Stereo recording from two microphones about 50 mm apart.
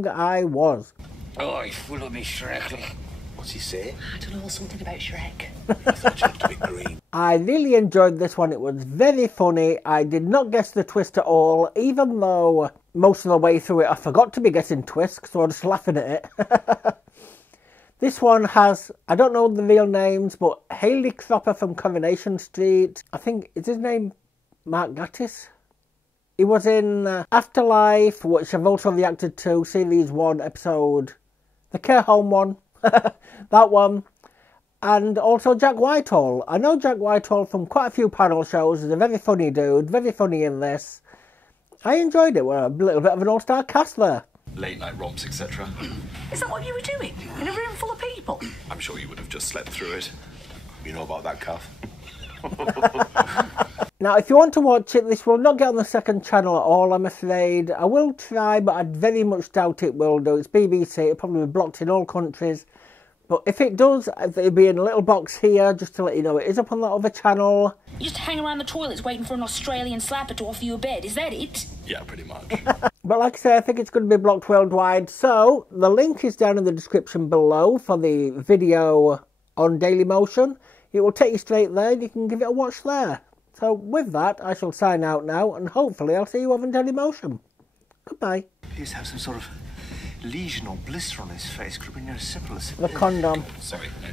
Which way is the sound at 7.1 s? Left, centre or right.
Left.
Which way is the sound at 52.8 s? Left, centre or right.
Left.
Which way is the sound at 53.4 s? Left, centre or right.
Left.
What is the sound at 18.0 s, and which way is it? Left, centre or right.
Speech, left.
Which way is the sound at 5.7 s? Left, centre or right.
Left.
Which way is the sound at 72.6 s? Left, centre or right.
Left.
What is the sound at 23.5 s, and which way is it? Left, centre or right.
Speech, left.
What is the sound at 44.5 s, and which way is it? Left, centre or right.
A man's voice, centre.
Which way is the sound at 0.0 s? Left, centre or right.
Left.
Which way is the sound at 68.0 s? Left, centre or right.
Centre.